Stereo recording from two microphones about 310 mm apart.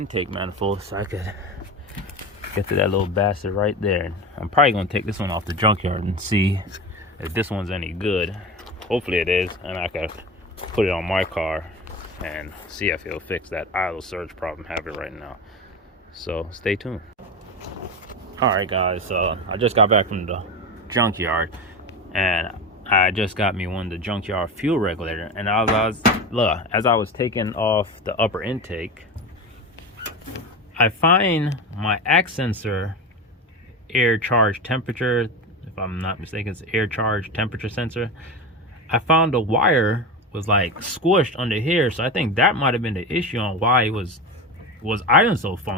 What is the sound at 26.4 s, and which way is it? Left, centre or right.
Speech, centre.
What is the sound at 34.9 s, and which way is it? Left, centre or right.
Speech, centre.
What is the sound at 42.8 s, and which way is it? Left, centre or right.
Speech, centre.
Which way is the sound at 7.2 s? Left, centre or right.
Centre.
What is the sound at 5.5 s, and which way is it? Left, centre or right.
Speech, centre.